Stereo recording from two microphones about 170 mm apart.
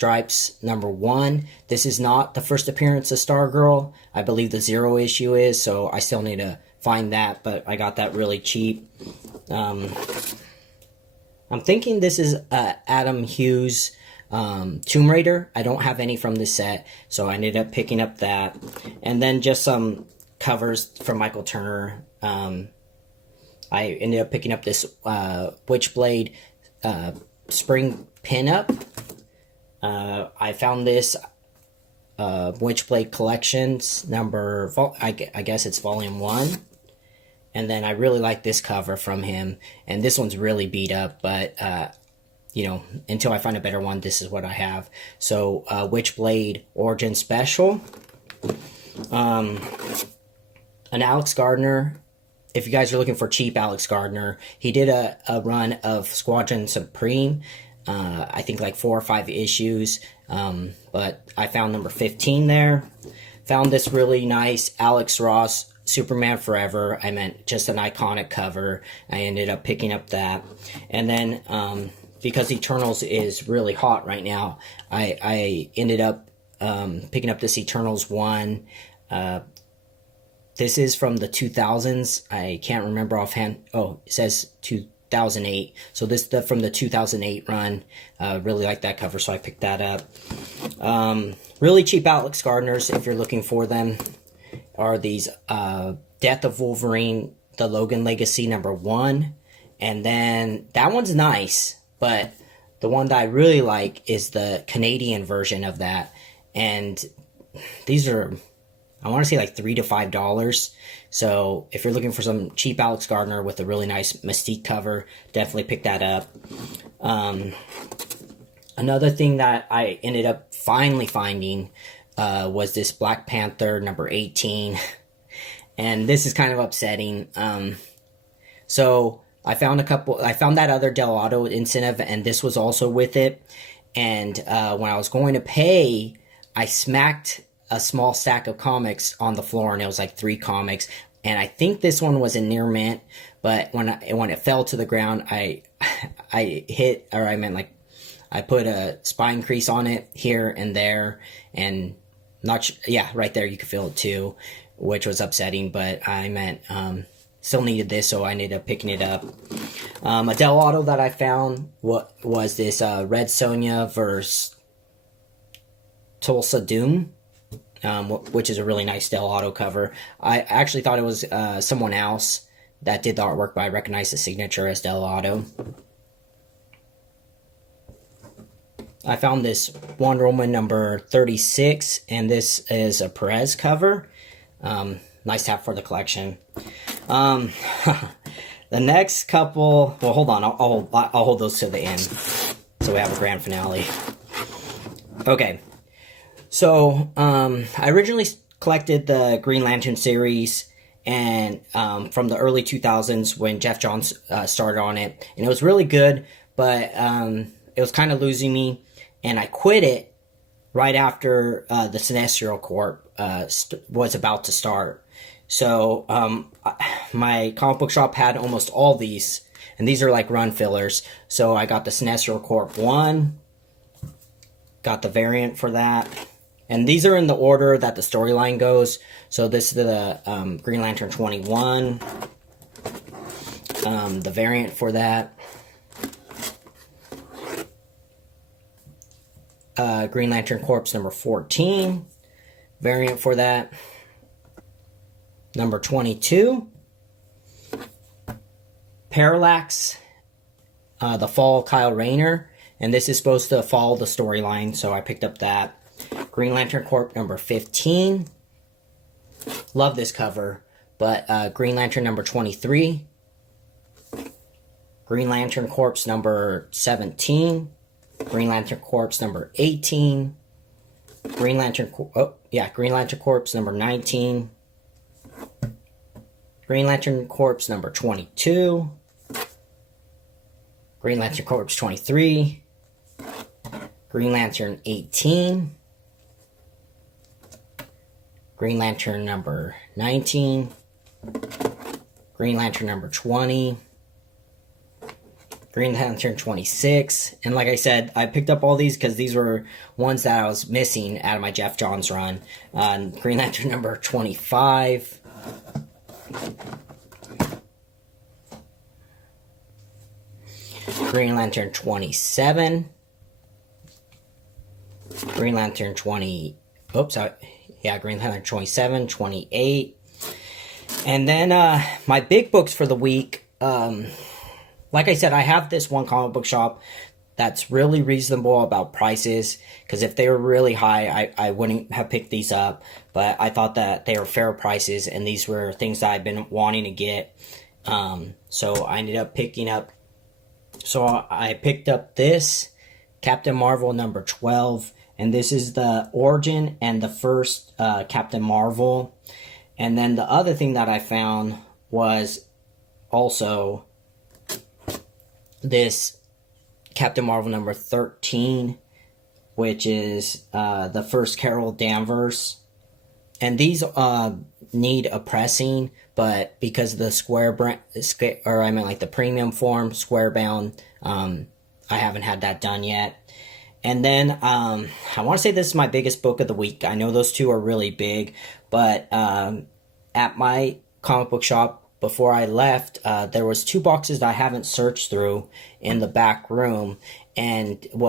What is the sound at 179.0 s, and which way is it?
Speech, 40° right (ahead or behind).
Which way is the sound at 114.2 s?
35° right (ahead or behind).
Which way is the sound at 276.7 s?
40° right (ahead or behind).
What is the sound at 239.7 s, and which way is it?
Speech, 45° right (ahead or behind).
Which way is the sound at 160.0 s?
35° right (ahead or behind).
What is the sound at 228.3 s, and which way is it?
Speech, 45° right (ahead or behind).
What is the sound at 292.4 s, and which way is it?
Speech, 40° right (ahead or behind).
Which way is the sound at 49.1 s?
40° right (ahead or behind).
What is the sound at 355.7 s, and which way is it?
Speech, 40° right (ahead or behind).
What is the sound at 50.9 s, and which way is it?
Speech, 50° right (ahead or behind).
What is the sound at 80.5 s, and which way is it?
Speech, 45° right (ahead or behind).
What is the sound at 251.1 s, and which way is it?
Speech, 45° right (ahead or behind).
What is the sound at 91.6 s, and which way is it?
Speech, 40° right (ahead or behind).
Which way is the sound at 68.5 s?
40° right (ahead or behind).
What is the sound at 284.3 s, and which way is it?
Speech, 40° right (ahead or behind).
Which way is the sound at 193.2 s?
45° right (ahead or behind).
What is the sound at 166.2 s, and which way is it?
Speech, 40° right (ahead or behind).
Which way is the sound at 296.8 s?
45° right (ahead or behind).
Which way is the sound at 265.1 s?
40° right (ahead or behind).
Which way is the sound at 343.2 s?
45° right (ahead or behind).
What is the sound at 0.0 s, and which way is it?
Speech, 40° right (ahead or behind).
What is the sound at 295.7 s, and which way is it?
Speech, 40° right (ahead or behind).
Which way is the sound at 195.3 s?
45° right (ahead or behind).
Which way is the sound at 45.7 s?
45° right (ahead or behind).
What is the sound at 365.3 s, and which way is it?
Speech, 40° right (ahead or behind).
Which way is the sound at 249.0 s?
35° right (ahead or behind).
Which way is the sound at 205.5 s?
45° right (ahead or behind).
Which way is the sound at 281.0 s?
45° right (ahead or behind).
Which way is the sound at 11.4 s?
50° right (ahead or behind).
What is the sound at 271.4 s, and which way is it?
Speech, 40° right (ahead or behind).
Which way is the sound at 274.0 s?
40° right (ahead or behind).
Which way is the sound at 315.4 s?
40° right (ahead or behind).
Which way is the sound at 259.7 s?
35° right (ahead or behind).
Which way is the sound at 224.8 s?
40° right (ahead or behind).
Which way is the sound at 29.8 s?
60° right (ahead or behind).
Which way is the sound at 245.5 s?
40° right (ahead or behind).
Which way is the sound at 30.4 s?
40° right (ahead or behind).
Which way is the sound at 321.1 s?
35° right (ahead or behind).